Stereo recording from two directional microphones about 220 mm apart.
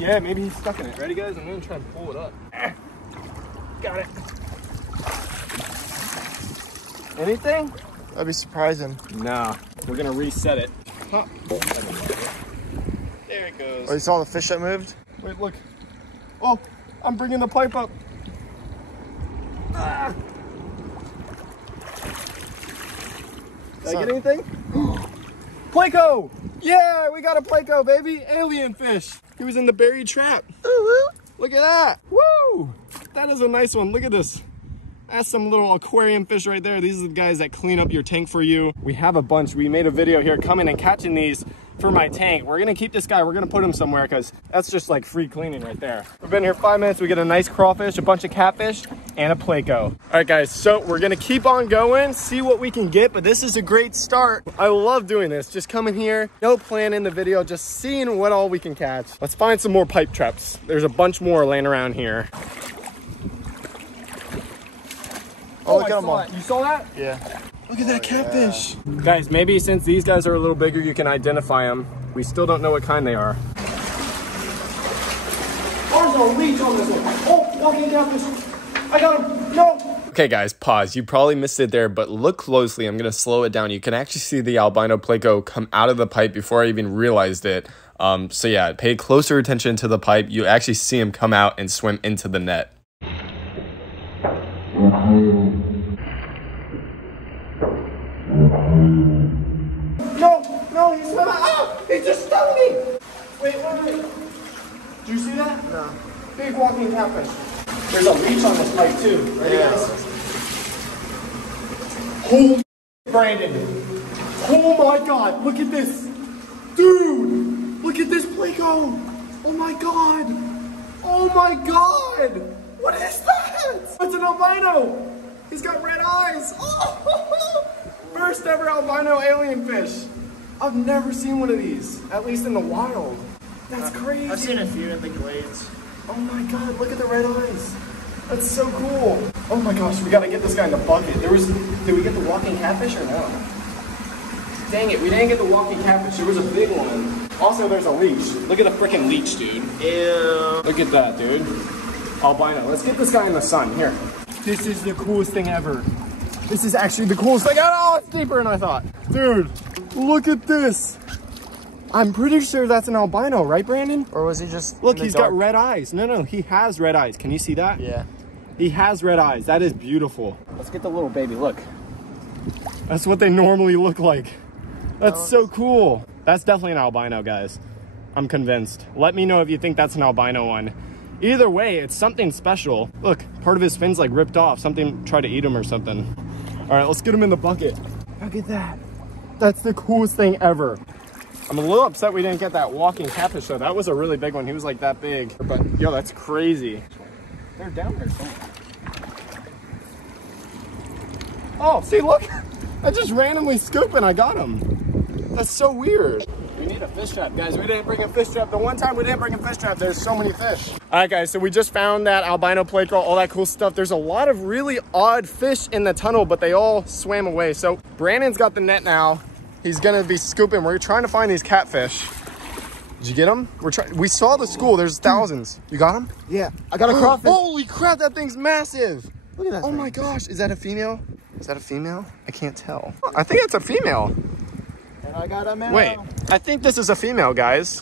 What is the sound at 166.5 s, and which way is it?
Speech, 40° right (ahead or behind).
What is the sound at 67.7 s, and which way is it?
Speech, 30° left (ahead or behind).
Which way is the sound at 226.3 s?
5° left (ahead or behind).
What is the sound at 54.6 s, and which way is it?
Speech, 5° right (ahead or behind).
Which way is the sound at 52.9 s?
35° right (ahead or behind).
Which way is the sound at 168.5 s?
40° right (ahead or behind).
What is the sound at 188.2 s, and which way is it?
Speech, 15° right (ahead or behind).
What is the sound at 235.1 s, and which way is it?
Speech, 25° left (ahead or behind).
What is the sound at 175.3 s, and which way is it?
Speech, 40° right (ahead or behind).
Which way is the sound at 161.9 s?
20° right (ahead or behind).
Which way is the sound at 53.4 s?
20° right (ahead or behind).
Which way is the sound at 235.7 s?
30° right (ahead or behind).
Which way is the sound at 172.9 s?
45° right (ahead or behind).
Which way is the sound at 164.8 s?
35° right (ahead or behind).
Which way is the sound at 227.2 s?
25° right (ahead or behind).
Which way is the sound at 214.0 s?
5° right (ahead or behind).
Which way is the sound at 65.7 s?
15° right (ahead or behind).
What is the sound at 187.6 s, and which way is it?
Speech, 25° right (ahead or behind).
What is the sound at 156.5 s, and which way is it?
Speech, 15° right (ahead or behind).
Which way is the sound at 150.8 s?
25° left (ahead or behind).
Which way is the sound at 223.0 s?
20° right (ahead or behind).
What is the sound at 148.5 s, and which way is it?
Speech, 35° left (ahead or behind).